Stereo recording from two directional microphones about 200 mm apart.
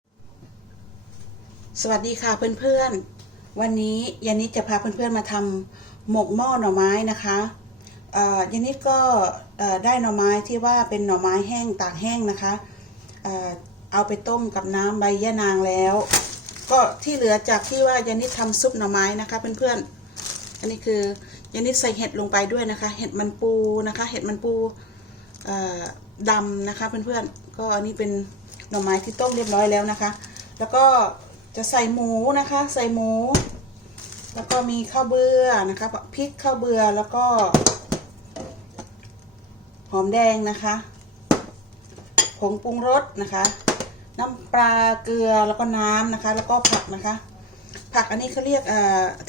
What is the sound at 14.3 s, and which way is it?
A woman's voice, 50° left (ahead or behind).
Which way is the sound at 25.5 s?
55° left (ahead or behind).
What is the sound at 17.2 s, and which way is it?
Speech, 50° left (ahead or behind).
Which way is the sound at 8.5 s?
45° left (ahead or behind).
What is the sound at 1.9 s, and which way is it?
A woman's voice, 55° left (ahead or behind).